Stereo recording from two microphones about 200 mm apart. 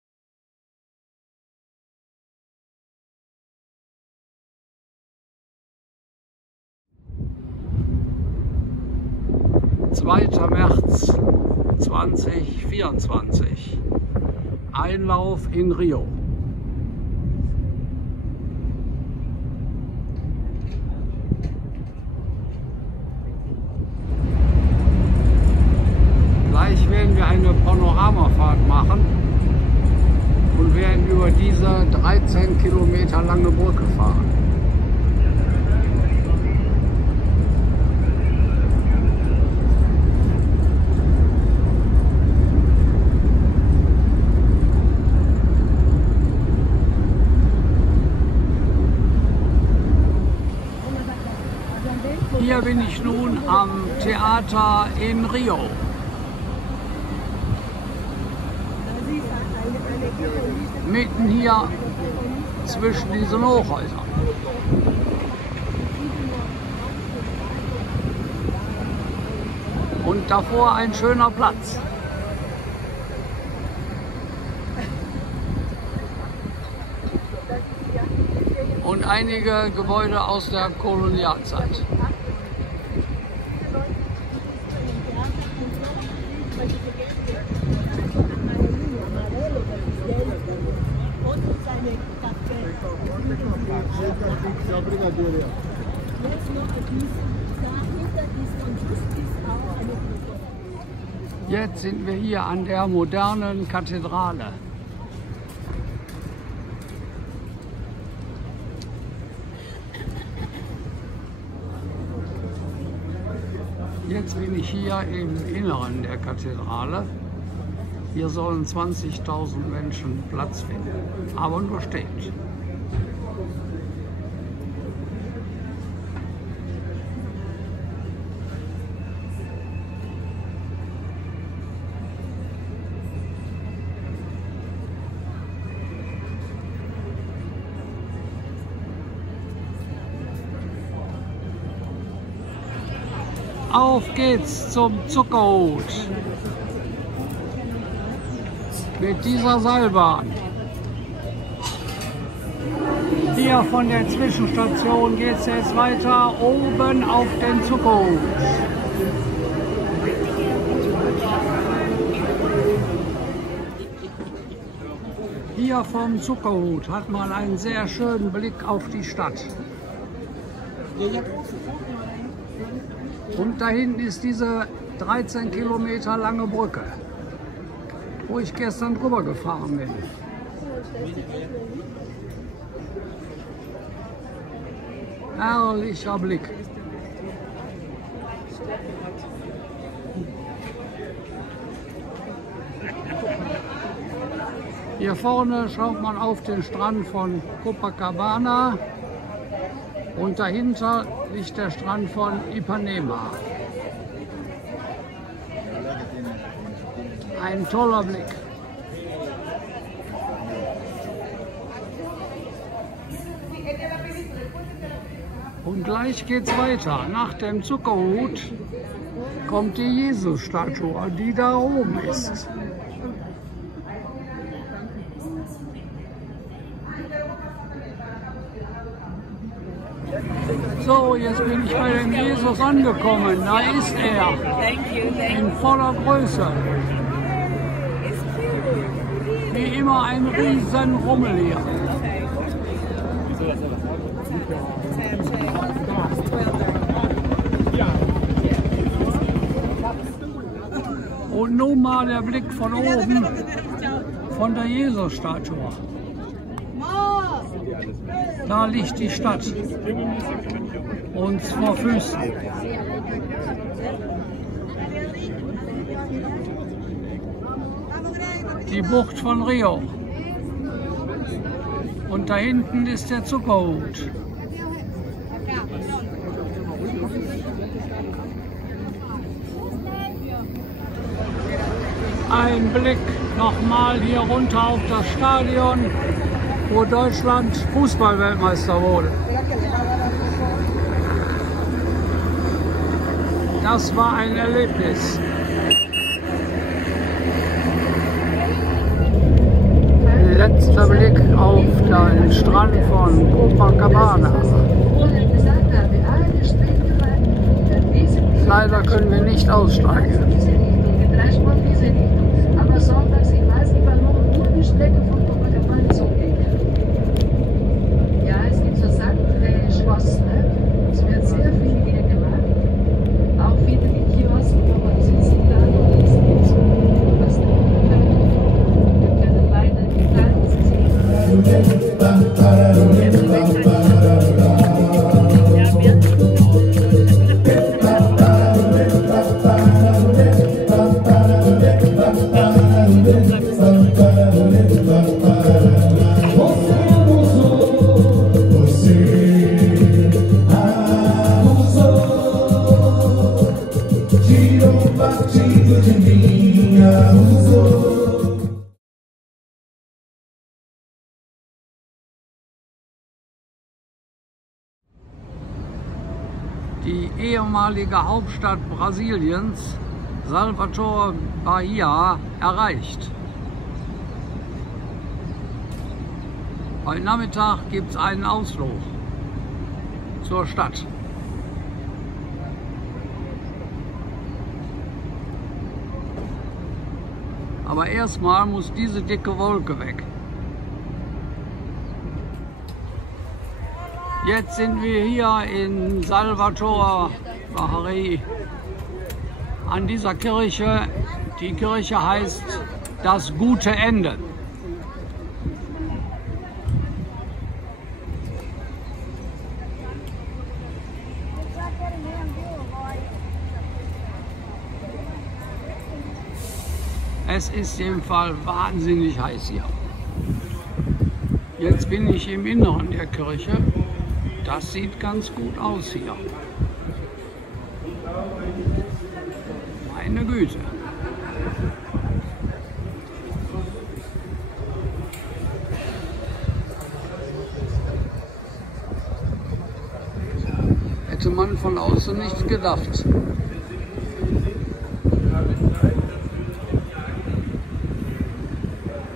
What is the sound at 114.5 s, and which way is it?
Speech, 5° left (ahead or behind).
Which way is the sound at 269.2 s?
Centre (ahead or behind).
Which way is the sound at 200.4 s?
Centre (ahead or behind).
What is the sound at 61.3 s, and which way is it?
Speech, centre (ahead or behind).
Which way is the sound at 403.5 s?
Centre (ahead or behind).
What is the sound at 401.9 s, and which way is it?
Speech, centre (ahead or behind).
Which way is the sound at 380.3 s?
5° right (ahead or behind).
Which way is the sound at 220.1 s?
Centre (ahead or behind).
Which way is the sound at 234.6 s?
35° left (ahead or behind).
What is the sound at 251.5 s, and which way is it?
Speech, 5° left (ahead or behind).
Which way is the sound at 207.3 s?
Centre (ahead or behind).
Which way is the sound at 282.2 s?
Centre (ahead or behind).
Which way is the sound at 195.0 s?
5° left (ahead or behind).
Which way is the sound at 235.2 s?
Centre (ahead or behind).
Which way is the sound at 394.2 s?
Centre (ahead or behind).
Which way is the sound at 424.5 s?
Centre (ahead or behind).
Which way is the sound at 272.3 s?
Centre (ahead or behind).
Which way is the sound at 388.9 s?
Centre (ahead or behind).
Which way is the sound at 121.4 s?
5° left (ahead or behind).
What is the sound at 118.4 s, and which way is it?
A man's voice, 5° left (ahead or behind).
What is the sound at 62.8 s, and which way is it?
Speech, centre (ahead or behind).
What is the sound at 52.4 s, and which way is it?
Speech, centre (ahead or behind).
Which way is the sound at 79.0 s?
Centre (ahead or behind).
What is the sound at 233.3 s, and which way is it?
Speech, centre (ahead or behind).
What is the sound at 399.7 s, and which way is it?
Speech, centre (ahead or behind).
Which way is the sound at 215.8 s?
Centre (ahead or behind).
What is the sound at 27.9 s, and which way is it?
Speech, centre (ahead or behind).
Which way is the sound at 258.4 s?
10° left (ahead or behind).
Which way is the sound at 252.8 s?
15° right (ahead or behind).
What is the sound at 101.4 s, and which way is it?
Speech, 5° left (ahead or behind).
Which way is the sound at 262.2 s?
45° left (ahead or behind).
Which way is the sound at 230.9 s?
Centre (ahead or behind).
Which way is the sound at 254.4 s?
10° left (ahead or behind).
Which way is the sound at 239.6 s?
5° left (ahead or behind).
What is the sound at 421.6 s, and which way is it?
Speech, centre (ahead or behind).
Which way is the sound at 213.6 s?
45° left (ahead or behind).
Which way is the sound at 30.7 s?
Centre (ahead or behind).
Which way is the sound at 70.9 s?
Centre (ahead or behind).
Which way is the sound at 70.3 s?
Centre (ahead or behind).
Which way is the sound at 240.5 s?
5° left (ahead or behind).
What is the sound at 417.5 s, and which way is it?
Speech, centre (ahead or behind).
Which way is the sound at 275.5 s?
30° right (ahead or behind).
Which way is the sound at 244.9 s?
30° left (ahead or behind).